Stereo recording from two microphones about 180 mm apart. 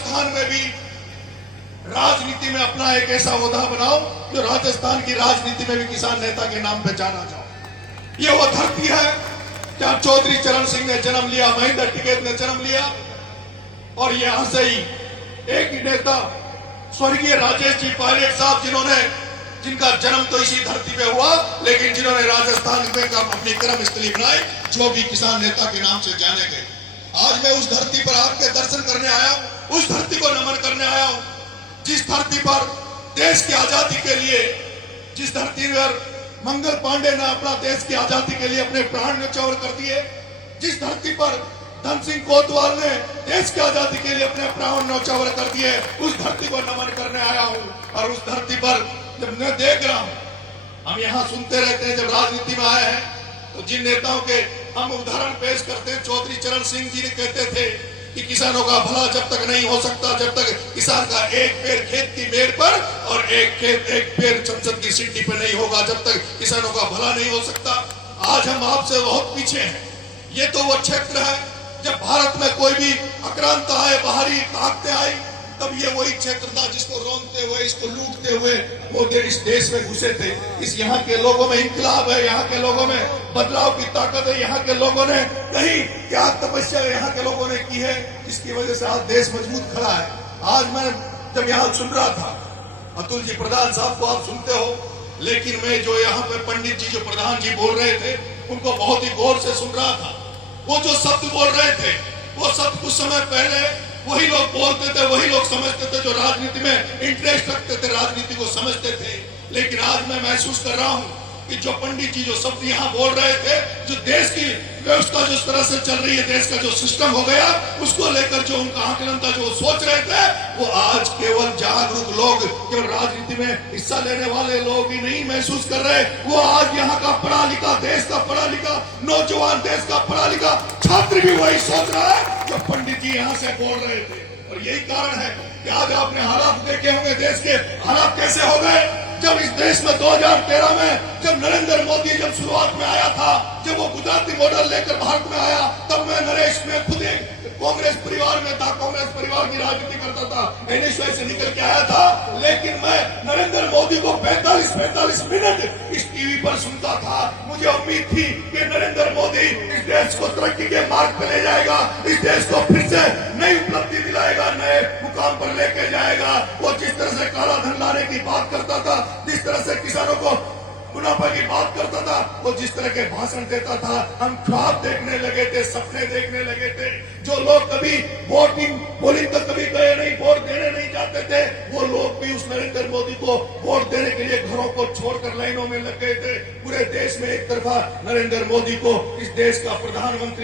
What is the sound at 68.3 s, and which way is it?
Music, centre (ahead or behind).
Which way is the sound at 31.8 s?
Centre (ahead or behind).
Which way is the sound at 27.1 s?
75° right (ahead or behind).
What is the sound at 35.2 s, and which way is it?
A man's voice, centre (ahead or behind).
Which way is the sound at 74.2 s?
10° right (ahead or behind).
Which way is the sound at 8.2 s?
Centre (ahead or behind).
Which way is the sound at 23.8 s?
65° right (ahead or behind).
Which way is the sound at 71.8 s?
Centre (ahead or behind).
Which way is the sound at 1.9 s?
5° right (ahead or behind).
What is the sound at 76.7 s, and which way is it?
A man's voice, 65° right (ahead or behind).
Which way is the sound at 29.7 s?
10° right (ahead or behind).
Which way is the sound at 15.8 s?
10° left (ahead or behind).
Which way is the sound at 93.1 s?
10° right (ahead or behind).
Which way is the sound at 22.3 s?
10° right (ahead or behind).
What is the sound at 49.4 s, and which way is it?
Music, centre (ahead or behind).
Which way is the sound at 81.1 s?
Centre (ahead or behind).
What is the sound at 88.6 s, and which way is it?
Speech, 15° right (ahead or behind).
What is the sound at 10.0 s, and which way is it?
Speech, 5° left (ahead or behind).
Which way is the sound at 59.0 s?
Centre (ahead or behind).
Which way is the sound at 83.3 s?
5° right (ahead or behind).